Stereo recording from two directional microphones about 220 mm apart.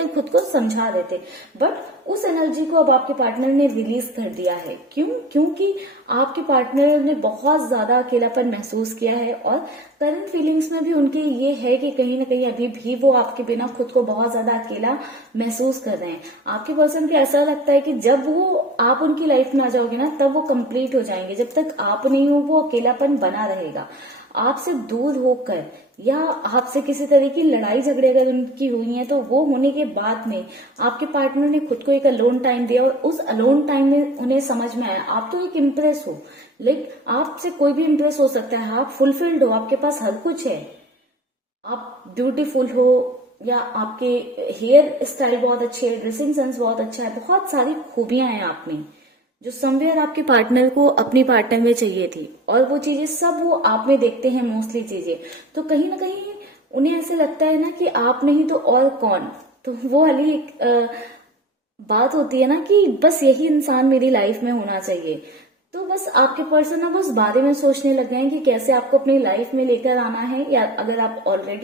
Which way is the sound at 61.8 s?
45° right (ahead or behind).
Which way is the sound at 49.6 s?
45° right (ahead or behind).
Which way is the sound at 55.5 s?
45° right (ahead or behind).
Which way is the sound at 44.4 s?
45° right (ahead or behind).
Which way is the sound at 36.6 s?
45° right (ahead or behind).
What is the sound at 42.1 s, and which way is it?
A woman's voice, 45° right (ahead or behind).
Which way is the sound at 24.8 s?
45° right (ahead or behind).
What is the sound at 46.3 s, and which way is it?
A woman's voice, 45° right (ahead or behind).